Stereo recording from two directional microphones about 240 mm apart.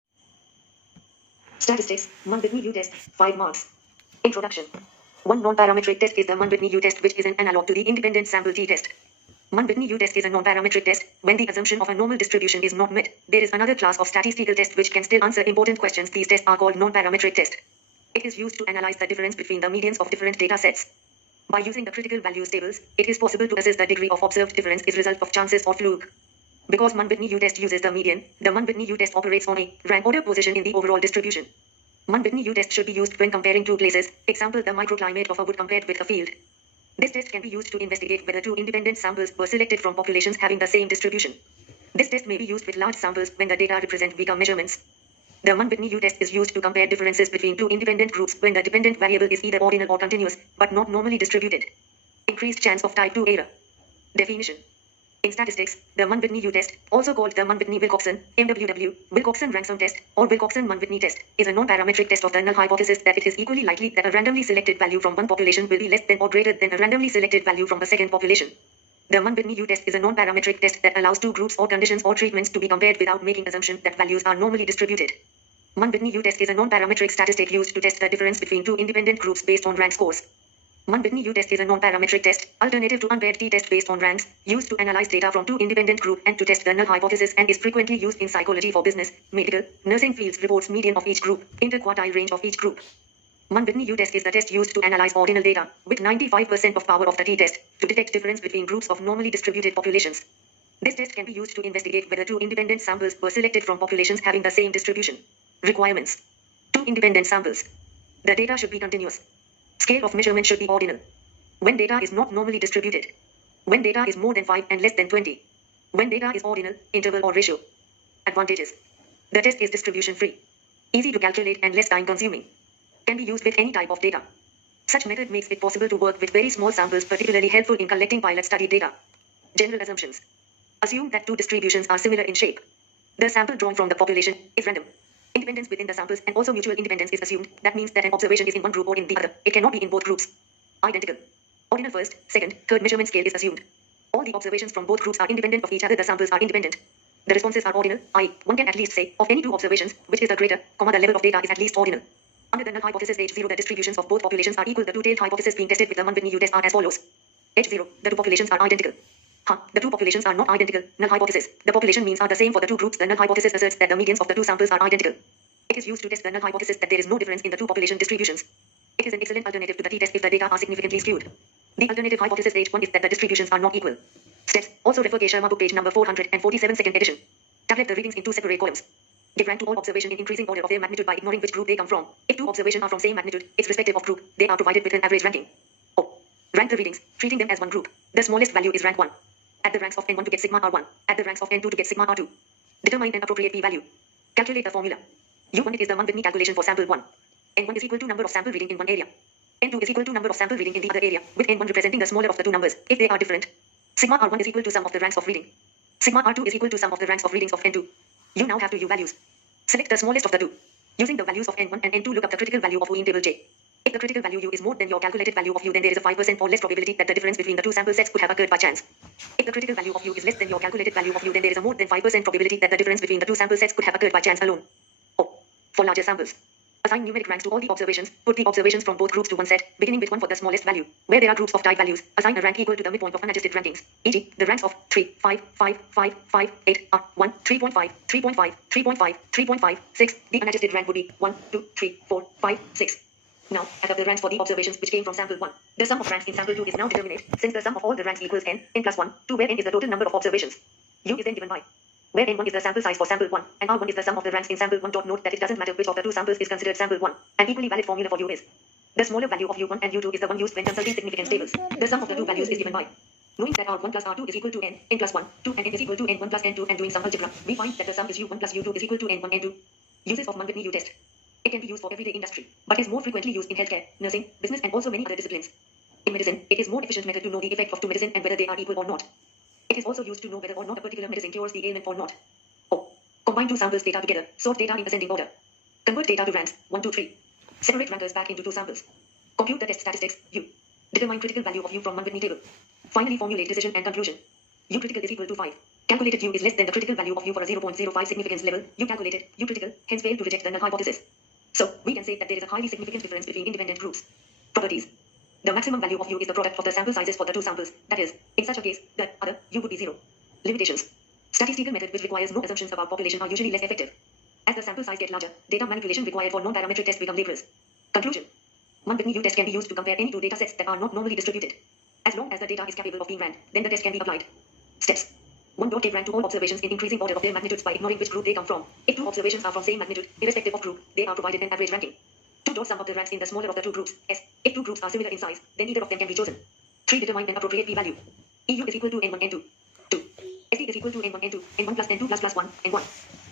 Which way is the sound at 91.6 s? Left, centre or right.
Right.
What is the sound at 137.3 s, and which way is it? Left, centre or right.
A woman's voice, right.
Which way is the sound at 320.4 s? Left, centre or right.
Centre.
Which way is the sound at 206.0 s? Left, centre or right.
Right.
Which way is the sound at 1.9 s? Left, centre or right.
Left.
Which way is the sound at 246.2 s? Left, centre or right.
Centre.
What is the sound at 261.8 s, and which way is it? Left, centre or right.
Speech, centre.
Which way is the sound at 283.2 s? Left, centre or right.
Left.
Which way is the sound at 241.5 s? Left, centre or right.
Centre.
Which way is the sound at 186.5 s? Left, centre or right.
Right.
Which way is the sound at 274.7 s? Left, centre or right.
Centre.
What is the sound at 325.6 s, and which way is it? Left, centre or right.
Speech, centre.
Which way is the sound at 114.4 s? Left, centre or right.
Right.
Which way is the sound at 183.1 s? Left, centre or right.
Right.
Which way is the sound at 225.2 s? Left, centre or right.
Right.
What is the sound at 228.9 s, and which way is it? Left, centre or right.
Speech, right.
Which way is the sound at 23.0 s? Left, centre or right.
Right.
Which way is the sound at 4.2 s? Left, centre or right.
Centre.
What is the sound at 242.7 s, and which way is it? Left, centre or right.
Speech, centre.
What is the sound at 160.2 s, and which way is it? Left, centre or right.
Speech, right.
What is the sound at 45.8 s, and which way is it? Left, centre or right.
Speech, right.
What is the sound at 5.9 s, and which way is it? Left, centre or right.
Speech, right.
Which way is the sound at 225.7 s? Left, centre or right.
Right.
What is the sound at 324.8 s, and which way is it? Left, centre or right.
Cough, centre.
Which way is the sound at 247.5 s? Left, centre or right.
Centre.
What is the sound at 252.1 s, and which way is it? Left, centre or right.
Speech, centre.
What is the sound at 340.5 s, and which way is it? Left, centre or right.
Speech, centre.